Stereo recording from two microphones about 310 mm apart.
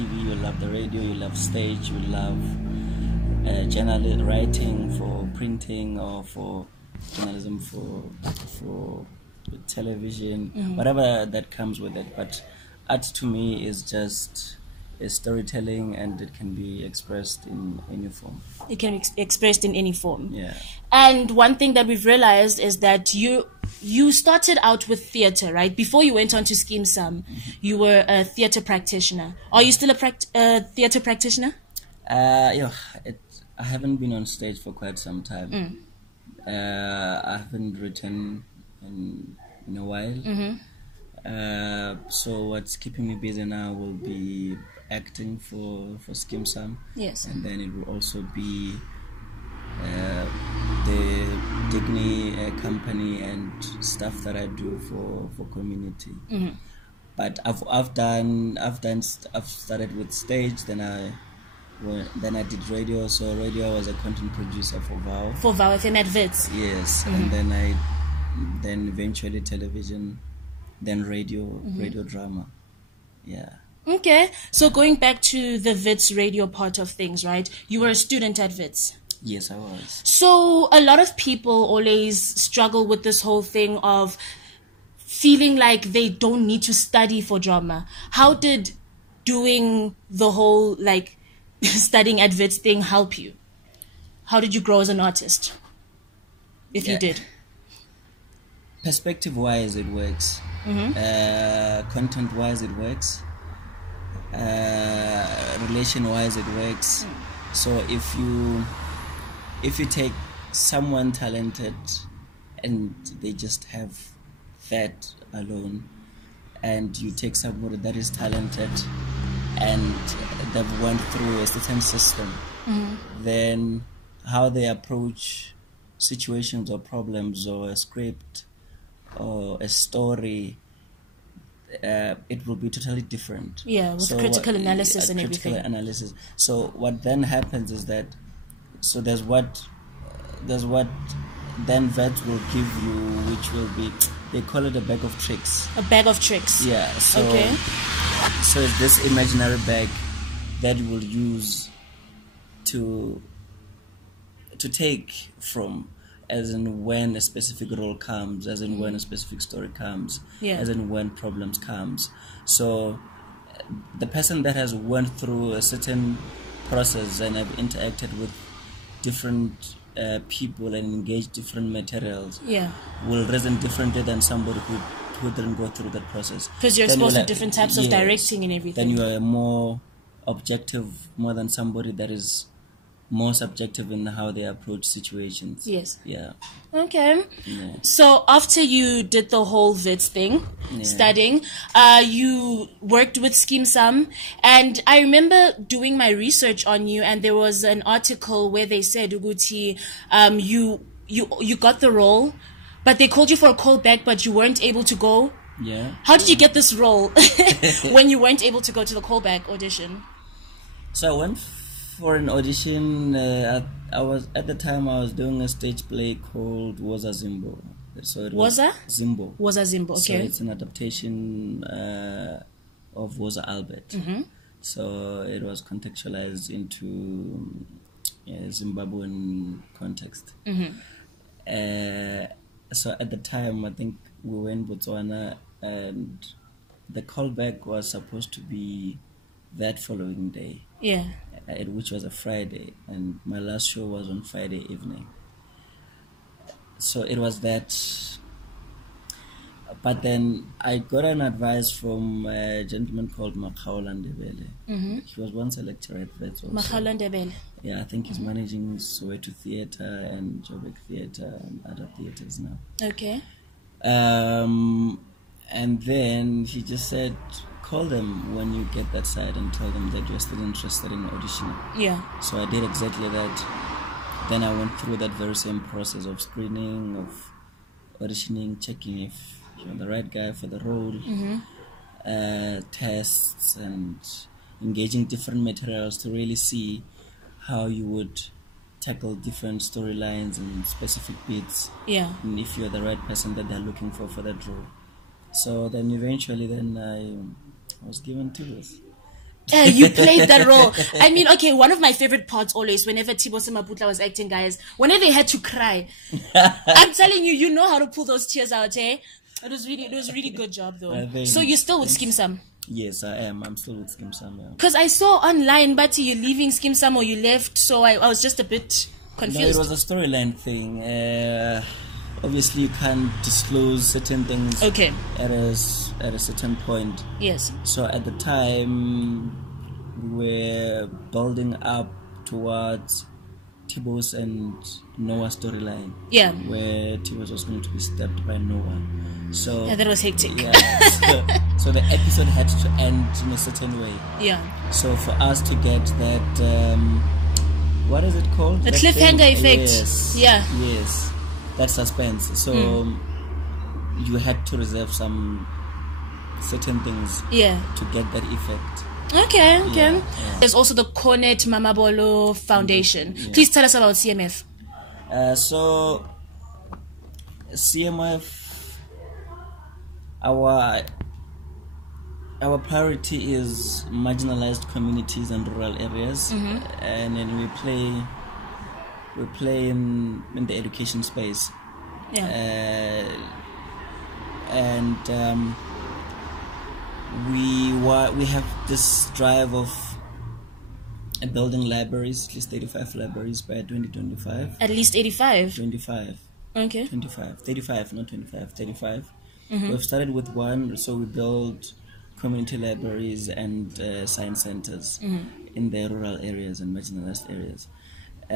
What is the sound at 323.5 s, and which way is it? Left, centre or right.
Speech, right.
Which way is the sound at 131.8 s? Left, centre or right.
Right.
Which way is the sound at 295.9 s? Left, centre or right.
Centre.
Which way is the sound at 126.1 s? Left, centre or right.
Right.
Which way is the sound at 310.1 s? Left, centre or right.
Right.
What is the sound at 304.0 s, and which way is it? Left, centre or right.
A woman's voice, right.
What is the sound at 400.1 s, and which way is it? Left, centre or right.
Speech, right.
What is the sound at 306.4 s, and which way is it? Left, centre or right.
A woman's voice, right.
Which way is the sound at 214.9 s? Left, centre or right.
Right.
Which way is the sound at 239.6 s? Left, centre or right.
Centre.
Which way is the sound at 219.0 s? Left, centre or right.
Right.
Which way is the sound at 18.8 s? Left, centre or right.
Right.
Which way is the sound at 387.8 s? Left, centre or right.
Right.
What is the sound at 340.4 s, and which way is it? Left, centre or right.
Music, right.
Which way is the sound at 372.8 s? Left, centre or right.
Centre.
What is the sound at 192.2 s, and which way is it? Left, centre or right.
A man's voice, right.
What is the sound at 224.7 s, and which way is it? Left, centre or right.
Mantra, right.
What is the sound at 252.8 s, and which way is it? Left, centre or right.
Speech, right.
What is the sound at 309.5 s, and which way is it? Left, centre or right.
A woman's voice, right.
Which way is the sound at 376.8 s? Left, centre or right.
Centre.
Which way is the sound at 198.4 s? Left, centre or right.
Right.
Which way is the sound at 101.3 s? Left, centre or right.
Right.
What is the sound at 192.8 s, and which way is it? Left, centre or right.
A woman's voice, right.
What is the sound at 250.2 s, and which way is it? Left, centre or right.
Speech, right.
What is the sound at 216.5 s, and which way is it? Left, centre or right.
Mantra, right.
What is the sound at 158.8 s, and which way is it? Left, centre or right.
Speech, centre.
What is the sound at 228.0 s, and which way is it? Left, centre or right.
Clicking, centre.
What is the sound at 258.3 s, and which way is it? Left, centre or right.
Speech, centre.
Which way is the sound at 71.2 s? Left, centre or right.
Right.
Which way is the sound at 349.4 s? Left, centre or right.
Right.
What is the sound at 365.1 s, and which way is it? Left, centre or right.
Speech, centre.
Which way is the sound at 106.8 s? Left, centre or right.
Right.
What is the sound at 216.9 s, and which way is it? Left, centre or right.
Speech, centre.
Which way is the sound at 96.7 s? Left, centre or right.
Right.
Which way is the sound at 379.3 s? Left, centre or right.
Centre.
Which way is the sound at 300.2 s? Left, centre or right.
Right.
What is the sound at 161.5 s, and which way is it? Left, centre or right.
Speech, centre.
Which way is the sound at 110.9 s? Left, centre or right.
Right.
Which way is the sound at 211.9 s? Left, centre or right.
Centre.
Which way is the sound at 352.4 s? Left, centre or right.
Right.